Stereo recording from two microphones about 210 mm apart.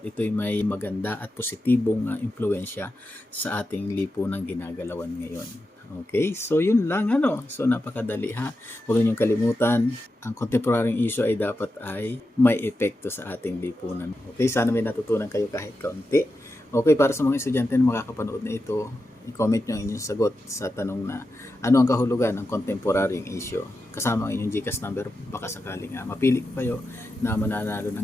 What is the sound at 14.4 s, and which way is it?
A man's voice, 10° left (ahead or behind).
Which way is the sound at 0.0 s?
10° left (ahead or behind).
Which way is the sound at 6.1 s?
10° left (ahead or behind).